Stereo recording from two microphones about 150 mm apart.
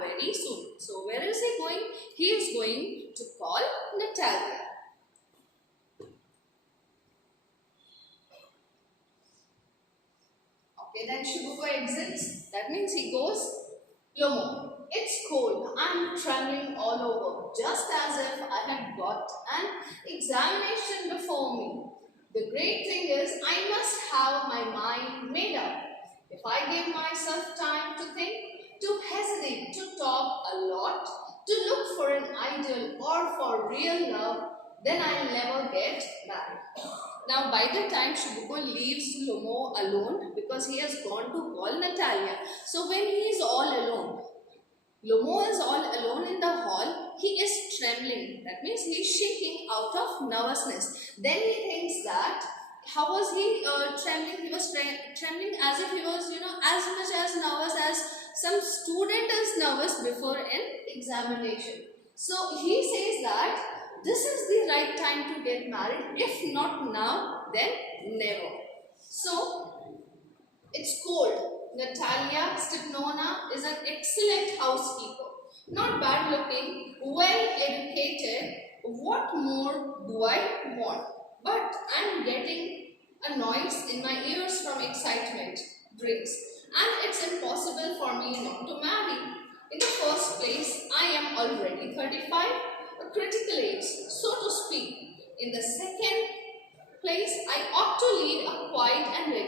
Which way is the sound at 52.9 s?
20° left (ahead or behind).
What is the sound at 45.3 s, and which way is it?
A woman's voice, 20° left (ahead or behind).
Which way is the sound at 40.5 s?
20° left (ahead or behind).